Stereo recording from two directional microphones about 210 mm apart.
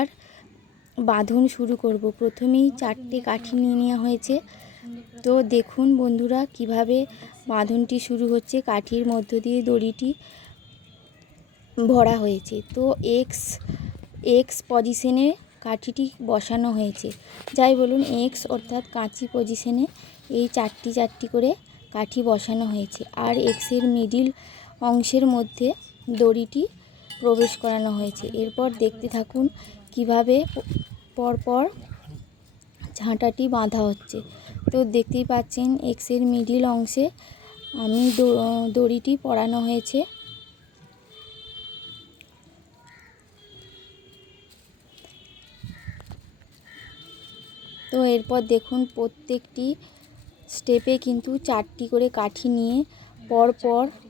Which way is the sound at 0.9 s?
35° left (ahead or behind).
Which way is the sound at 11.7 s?
25° left (ahead or behind).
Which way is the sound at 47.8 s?
25° left (ahead or behind).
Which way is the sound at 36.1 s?
25° left (ahead or behind).